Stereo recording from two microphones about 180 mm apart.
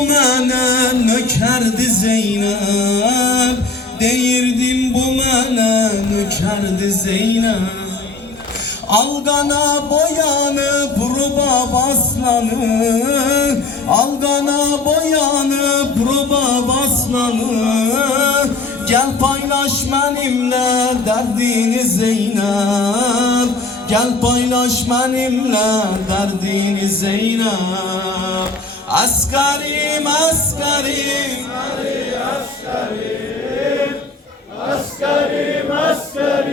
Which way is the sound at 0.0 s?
60° left (ahead or behind).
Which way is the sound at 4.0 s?
70° left (ahead or behind).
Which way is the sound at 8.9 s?
75° left (ahead or behind).